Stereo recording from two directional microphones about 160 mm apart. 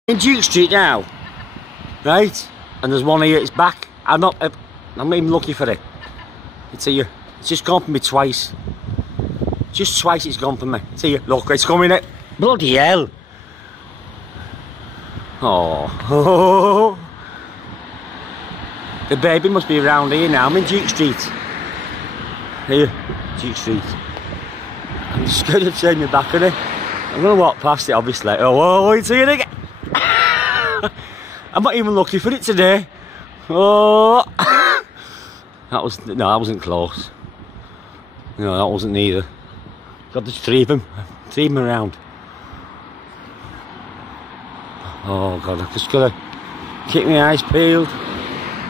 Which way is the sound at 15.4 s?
15° right (ahead or behind).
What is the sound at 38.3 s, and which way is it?
Speech, 15° right (ahead or behind).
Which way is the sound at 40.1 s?
5° left (ahead or behind).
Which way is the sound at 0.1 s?
15° right (ahead or behind).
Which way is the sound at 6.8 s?
20° right (ahead or behind).